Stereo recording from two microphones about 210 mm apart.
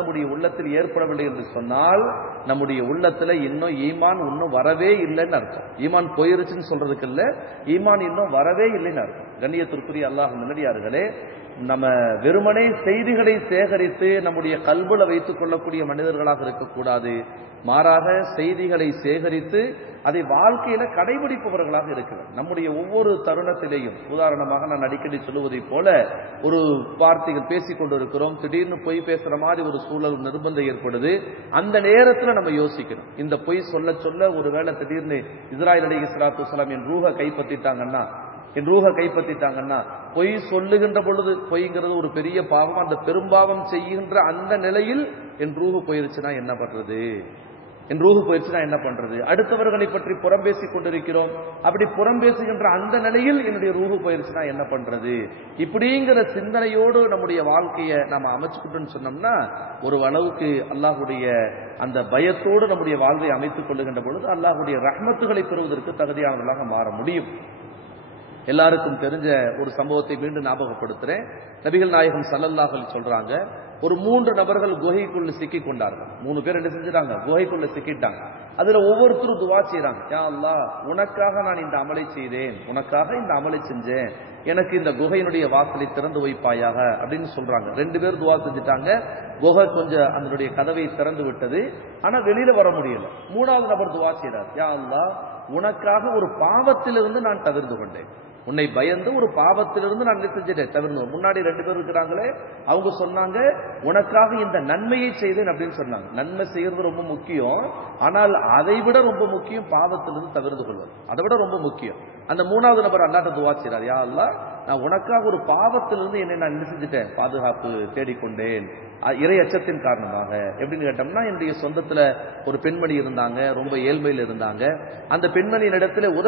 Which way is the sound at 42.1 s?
55° right (ahead or behind).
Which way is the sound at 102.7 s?
50° right (ahead or behind).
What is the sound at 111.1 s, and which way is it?
A man's voice, 55° right (ahead or behind).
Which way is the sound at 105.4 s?
55° right (ahead or behind).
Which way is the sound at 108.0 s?
55° right (ahead or behind).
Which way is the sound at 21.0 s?
50° right (ahead or behind).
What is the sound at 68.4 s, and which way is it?
A man's voice, 55° right (ahead or behind).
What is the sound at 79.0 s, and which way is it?
A man's voice, 55° right (ahead or behind).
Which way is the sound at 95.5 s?
50° right (ahead or behind).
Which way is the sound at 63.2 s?
50° right (ahead or behind).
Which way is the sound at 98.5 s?
55° right (ahead or behind).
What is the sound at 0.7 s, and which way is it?
A man's voice, 55° right (ahead or behind).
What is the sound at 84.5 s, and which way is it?
A man's voice, 55° right (ahead or behind).